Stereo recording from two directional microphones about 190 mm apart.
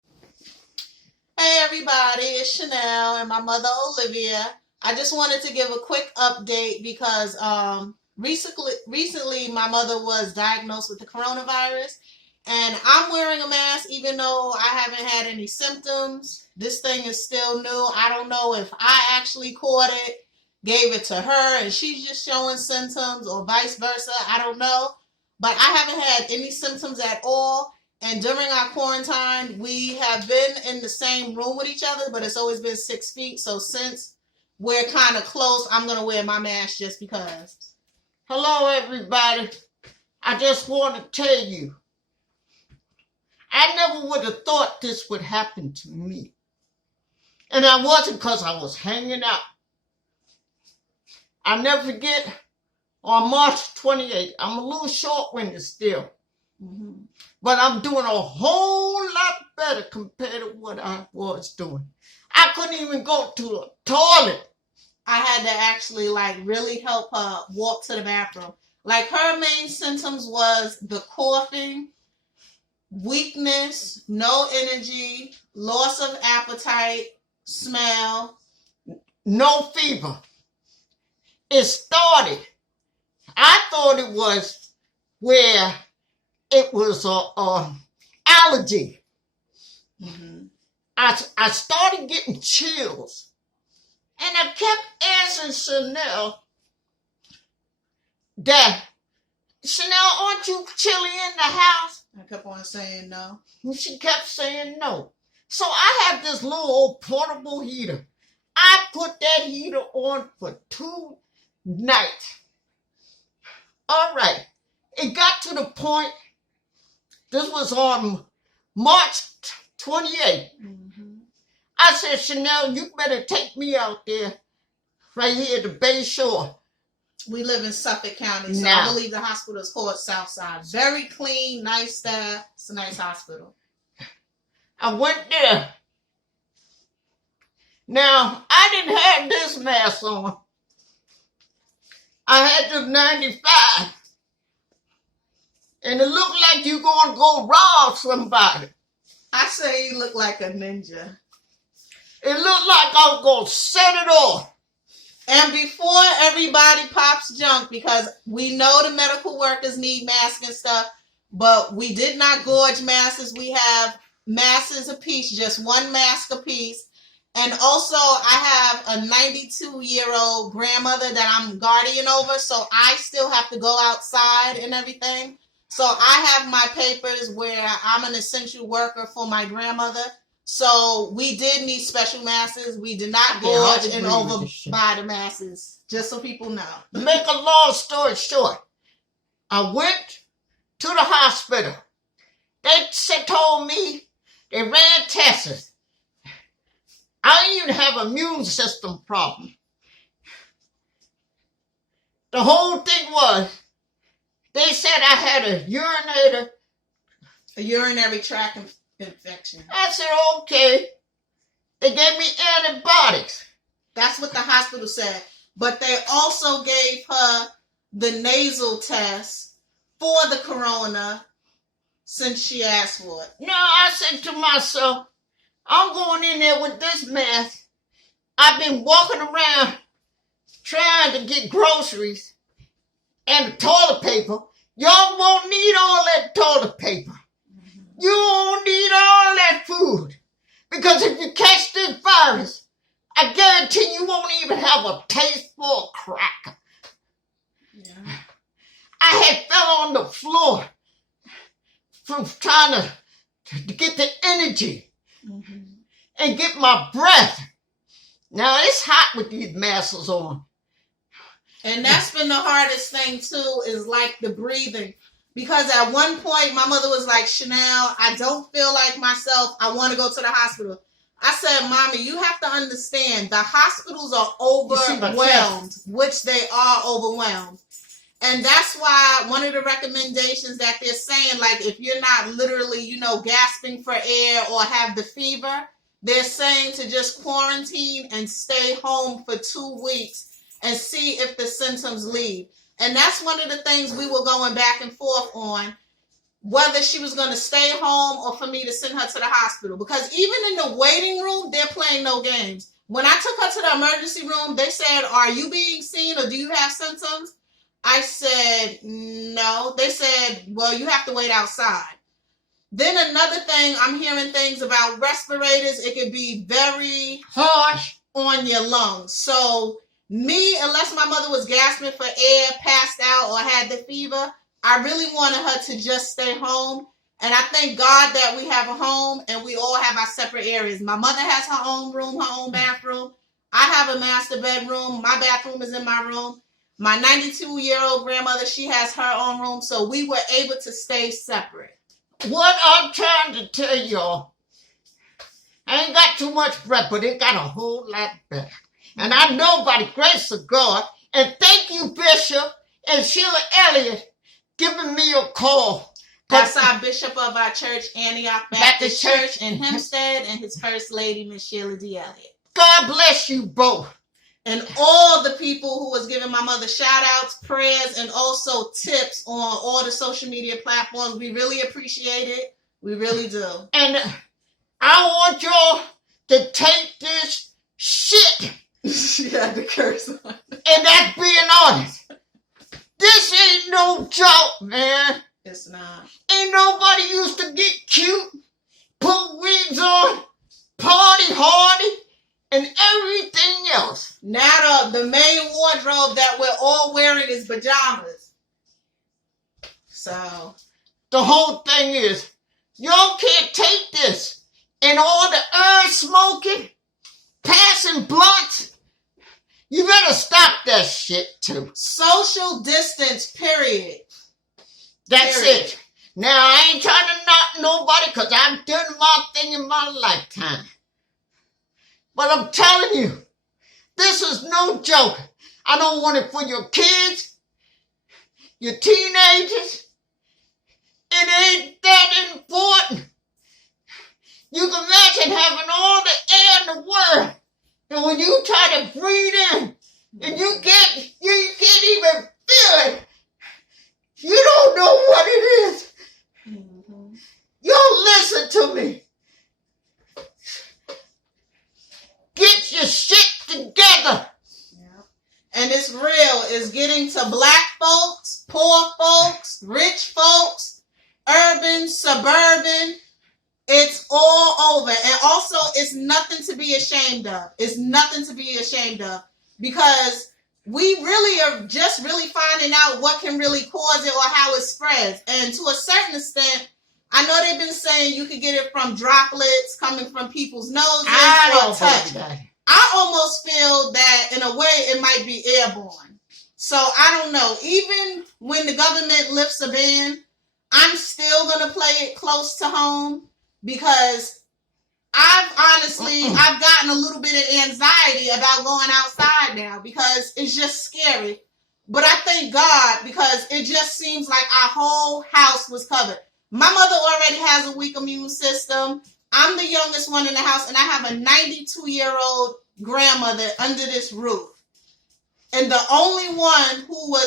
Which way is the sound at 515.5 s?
15° left (ahead or behind).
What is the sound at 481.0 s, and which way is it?
A man's voice, 10° right (ahead or behind).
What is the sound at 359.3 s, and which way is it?
Speech, 20° left (ahead or behind).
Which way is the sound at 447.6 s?
15° right (ahead or behind).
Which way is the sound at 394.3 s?
20° left (ahead or behind).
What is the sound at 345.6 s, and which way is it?
Speech, 5° right (ahead or behind).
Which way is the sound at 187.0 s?
Centre (ahead or behind).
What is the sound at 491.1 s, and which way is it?
Speech, 15° left (ahead or behind).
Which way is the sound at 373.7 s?
5° right (ahead or behind).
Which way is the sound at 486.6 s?
15° left (ahead or behind).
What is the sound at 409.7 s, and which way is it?
Speech, centre (ahead or behind).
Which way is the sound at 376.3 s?
Centre (ahead or behind).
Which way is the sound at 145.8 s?
5° right (ahead or behind).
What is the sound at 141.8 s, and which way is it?
Speech, 10° right (ahead or behind).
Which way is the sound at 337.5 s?
15° left (ahead or behind).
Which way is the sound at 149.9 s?
20° left (ahead or behind).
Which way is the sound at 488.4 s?
15° left (ahead or behind).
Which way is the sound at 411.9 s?
20° left (ahead or behind).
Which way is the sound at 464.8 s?
15° left (ahead or behind).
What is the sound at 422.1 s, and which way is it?
Speech, centre (ahead or behind).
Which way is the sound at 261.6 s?
20° left (ahead or behind).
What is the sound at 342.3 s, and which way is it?
Speech, 5° right (ahead or behind).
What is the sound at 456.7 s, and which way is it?
A woman's voice, 15° left (ahead or behind).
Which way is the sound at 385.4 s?
20° left (ahead or behind).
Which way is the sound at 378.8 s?
20° left (ahead or behind).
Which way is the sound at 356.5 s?
20° left (ahead or behind).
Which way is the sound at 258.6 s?
Centre (ahead or behind).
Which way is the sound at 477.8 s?
15° left (ahead or behind).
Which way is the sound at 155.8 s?
25° left (ahead or behind).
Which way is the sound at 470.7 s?
15° left (ahead or behind).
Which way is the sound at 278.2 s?
15° left (ahead or behind).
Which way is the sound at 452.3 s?
5° right (ahead or behind).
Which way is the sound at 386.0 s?
Centre (ahead or behind).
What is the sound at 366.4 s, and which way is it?
Speech, 20° left (ahead or behind).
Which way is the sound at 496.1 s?
15° left (ahead or behind).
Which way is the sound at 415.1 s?
Centre (ahead or behind).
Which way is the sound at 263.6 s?
20° left (ahead or behind).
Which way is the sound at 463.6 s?
15° left (ahead or behind).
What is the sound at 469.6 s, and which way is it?
A woman's voice, centre (ahead or behind).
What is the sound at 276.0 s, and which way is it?
Speech, 15° left (ahead or behind).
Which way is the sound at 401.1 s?
Centre (ahead or behind).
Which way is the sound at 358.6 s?
Centre (ahead or behind).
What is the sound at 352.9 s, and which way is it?
A woman's voice, 10° right (ahead or behind).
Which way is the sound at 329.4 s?
15° left (ahead or behind).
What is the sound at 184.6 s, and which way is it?
Speech, 20° left (ahead or behind).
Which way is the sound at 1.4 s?
25° left (ahead or behind).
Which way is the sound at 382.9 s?
Centre (ahead or behind).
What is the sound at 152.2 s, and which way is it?
Speech, 5° right (ahead or behind).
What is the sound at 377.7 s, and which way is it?
Sneeze, centre (ahead or behind).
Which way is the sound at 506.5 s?
15° left (ahead or behind).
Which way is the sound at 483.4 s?
15° left (ahead or behind).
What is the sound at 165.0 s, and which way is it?
Speech, 20° left (ahead or behind).